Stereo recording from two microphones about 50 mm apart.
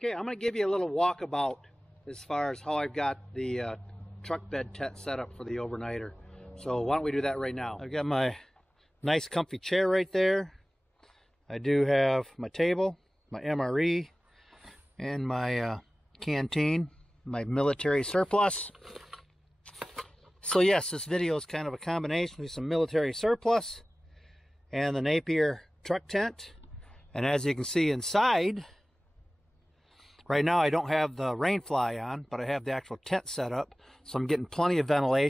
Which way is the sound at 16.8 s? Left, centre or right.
Centre.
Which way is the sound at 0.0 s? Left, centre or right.
Centre.